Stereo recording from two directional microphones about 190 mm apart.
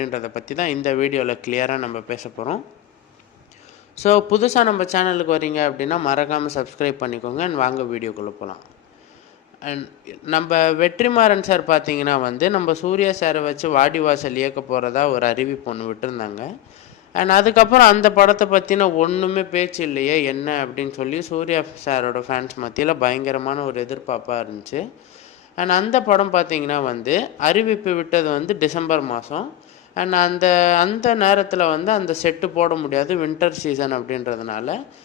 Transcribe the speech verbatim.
அப்படின்றத பற்றி தான் இந்த வீடியோவில் கிளியராக நம்ம பேச போகிறோம். ஸோ புதுசாக நம்ம சேனலுக்கு வரீங்க அப்படின்னா மறக்காமல் சப்ஸ்கிரைப் பண்ணிக்கோங்க. அண்ட் வாங்க வீடியோக்குள்ளே போகலாம். அண்ட் நம்ம வெற்றிமாறன் சார் பார்த்திங்கன்னா வந்து நம்ம சூர்யா சாரை வச்சு வாடிவாசல் இயக்க போகிறதா ஒரு அறிவிப்பு ஒன்று விட்டுருந்தாங்க. அண்ட் அதுக்கப்புறம் அந்த படத்தை பற்றின ஒன்றுமே பேச்சு இல்லையே என்ன அப்படின்னு சொல்லி சூர்யா சாரோட ஃபேன்ஸ் மத்தியில் பயங்கரமான ஒரு எதிர்பார்ப்பாக இருந்துச்சு. அண்ட் அந்த படம் பார்த்திங்கன்னா வந்து அறிவிப்பு விட்டது வந்து டிசம்பர் மாதம். அண்ட் அந்த அந்த நேரத்தில் வந்து அந்த செட்டு போட முடியாது, வின்டர் சீசன் அப்படின்றதுனால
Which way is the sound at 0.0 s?
40° left (ahead or behind).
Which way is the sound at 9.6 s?
40° left (ahead or behind).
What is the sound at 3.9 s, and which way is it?
A man's voice, 35° left (ahead or behind).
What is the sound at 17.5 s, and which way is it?
Speech, 45° left (ahead or behind).